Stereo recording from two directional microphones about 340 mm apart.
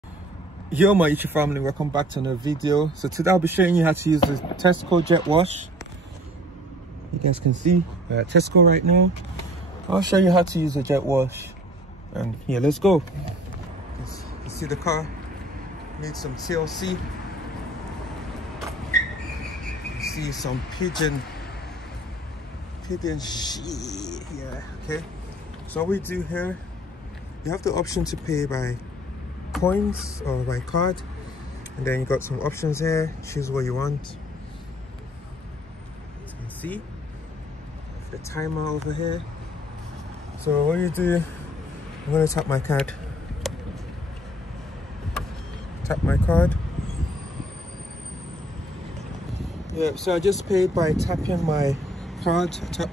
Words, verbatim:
Yo my YouTube family, welcome back to another video. So today I'll be showing you how to use the Tesco jet wash. You guys can see we're at Tesco right now. I'll show you how to use the jet wash, and here, let's go. You see the car needs some T L C. You see some pigeon pigeon shit. Yeah, okay. So what we do here, you have the option to pay by coins or by card, and then you got some options here. Choose what you want. As you can see, the timer over here. So what you do, I'm going to tap my card. Tap my card. Yeah, so I just paid by tapping my card. Tap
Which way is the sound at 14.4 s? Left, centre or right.
Centre.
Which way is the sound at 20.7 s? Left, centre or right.
Centre.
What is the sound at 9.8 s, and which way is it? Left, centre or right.
Speech, centre.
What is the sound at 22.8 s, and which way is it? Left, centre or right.
Speech, centre.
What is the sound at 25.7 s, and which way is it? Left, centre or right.
Speech, centre.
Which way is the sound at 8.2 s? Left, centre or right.
Right.